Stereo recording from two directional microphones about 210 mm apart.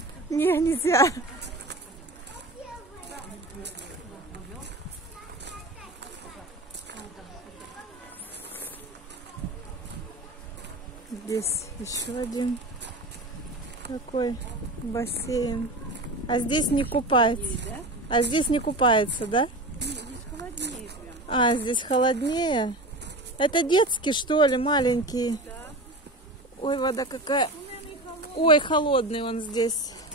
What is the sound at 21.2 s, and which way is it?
Speech, 25° left (ahead or behind).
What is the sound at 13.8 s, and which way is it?
Speech, 55° right (ahead or behind).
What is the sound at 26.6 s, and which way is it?
Speech, 20° left (ahead or behind).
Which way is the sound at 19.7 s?
55° right (ahead or behind).